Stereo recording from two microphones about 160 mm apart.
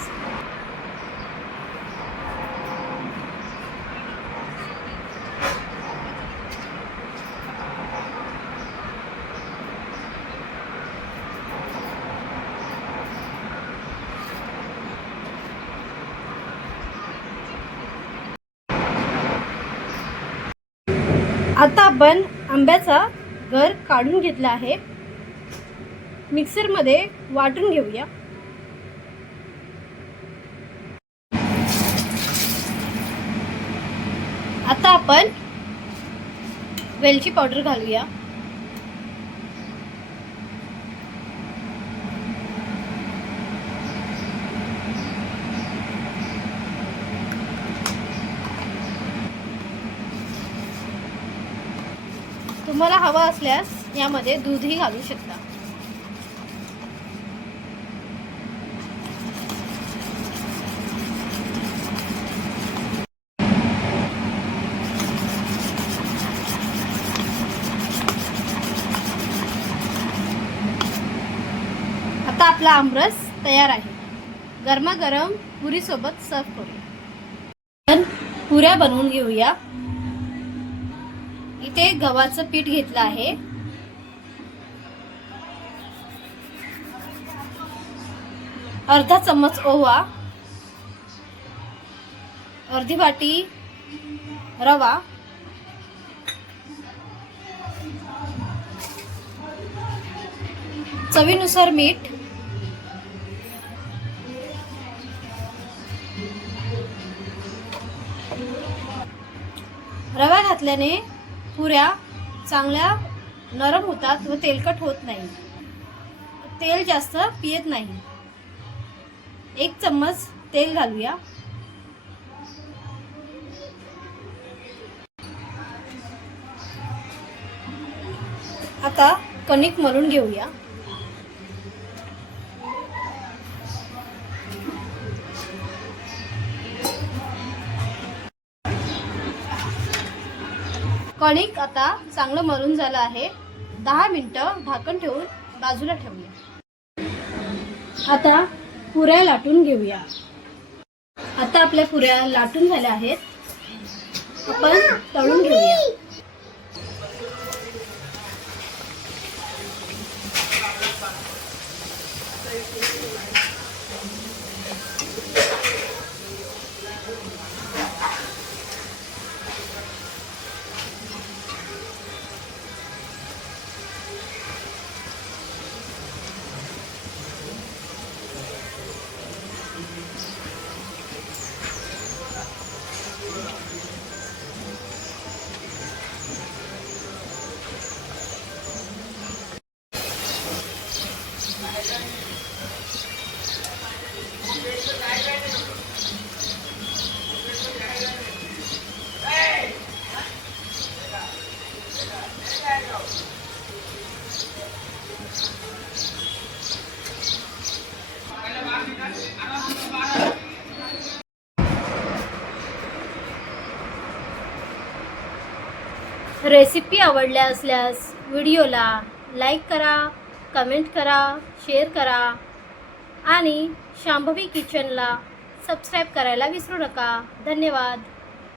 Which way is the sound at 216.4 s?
10° left (ahead or behind).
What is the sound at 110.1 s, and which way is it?
A woman's voice, 35° right (ahead or behind).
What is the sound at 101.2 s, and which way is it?
A woman's voice, 45° right (ahead or behind).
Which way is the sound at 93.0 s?
45° right (ahead or behind).